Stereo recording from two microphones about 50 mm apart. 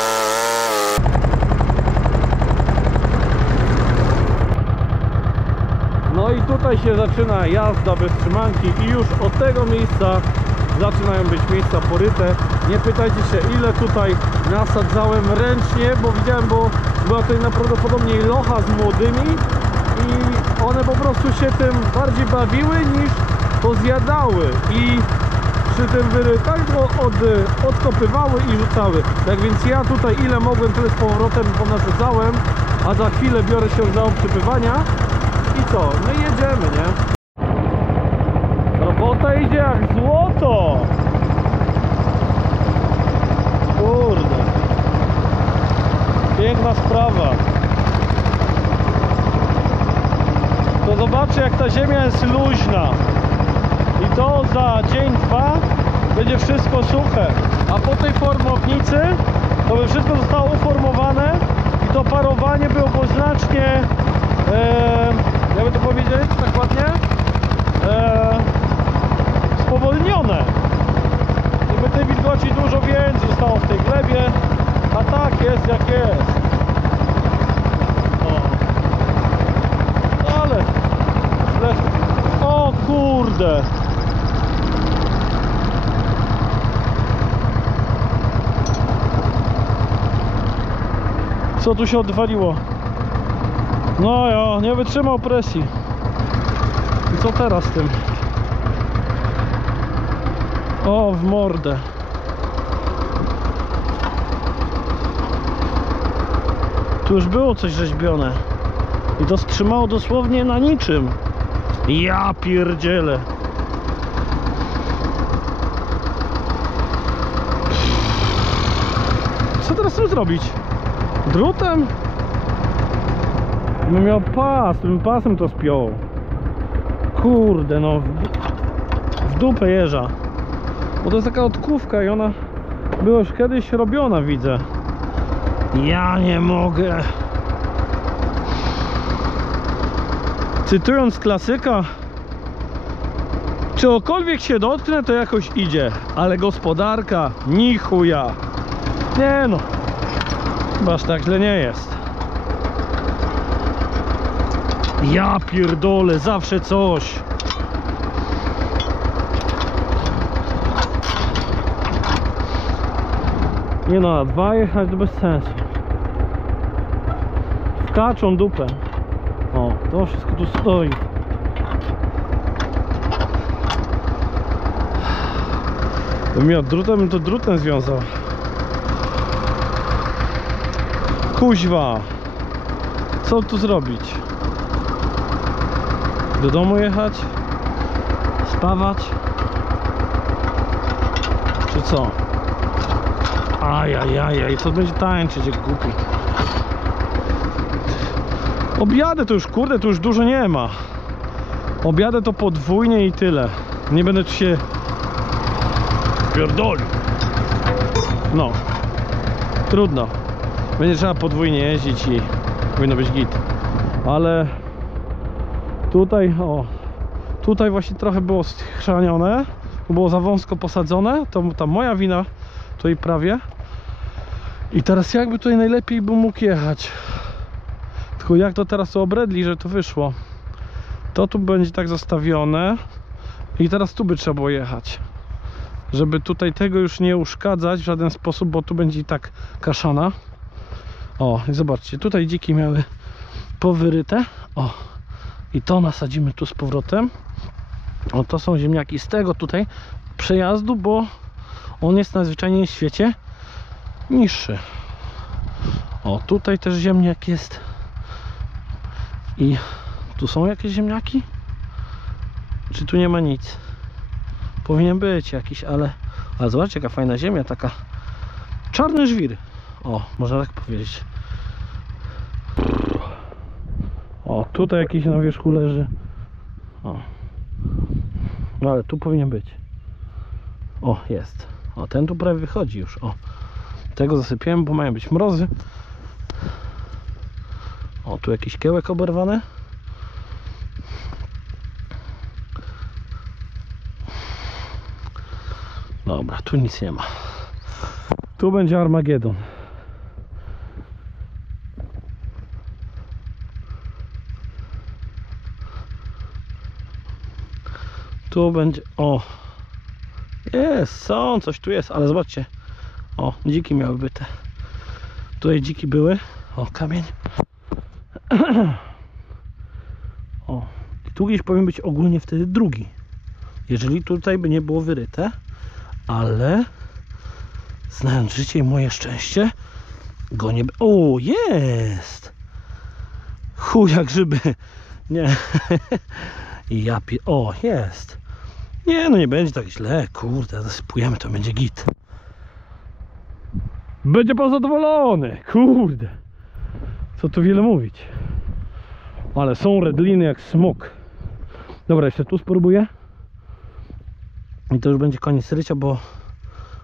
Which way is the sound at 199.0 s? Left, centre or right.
Centre.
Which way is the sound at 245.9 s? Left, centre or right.
Centre.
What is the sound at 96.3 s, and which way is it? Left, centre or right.
Vehicle, left.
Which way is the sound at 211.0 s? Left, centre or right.
Left.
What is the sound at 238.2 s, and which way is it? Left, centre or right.
Speech, centre.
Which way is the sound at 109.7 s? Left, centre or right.
Left.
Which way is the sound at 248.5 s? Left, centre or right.
Left.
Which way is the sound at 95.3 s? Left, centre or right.
Left.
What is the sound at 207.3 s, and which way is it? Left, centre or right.
Vehicle, left.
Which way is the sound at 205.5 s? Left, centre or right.
Left.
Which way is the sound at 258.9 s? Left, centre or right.
Centre.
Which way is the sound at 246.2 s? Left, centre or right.
Left.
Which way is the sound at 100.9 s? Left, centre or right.
Left.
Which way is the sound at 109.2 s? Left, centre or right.
Centre.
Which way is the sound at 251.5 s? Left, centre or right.
Left.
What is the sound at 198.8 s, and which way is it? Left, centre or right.
Speech, left.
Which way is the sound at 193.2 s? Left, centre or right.
Left.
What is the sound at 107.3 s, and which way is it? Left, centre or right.
Speech, left.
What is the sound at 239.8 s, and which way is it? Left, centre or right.
Speech, left.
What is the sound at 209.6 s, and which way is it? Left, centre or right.
Speech, left.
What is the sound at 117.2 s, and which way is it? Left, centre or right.
Vehicle, left.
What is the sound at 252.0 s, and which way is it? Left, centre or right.
Speech, centre.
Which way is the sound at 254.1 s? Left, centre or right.
Centre.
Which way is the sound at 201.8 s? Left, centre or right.
Left.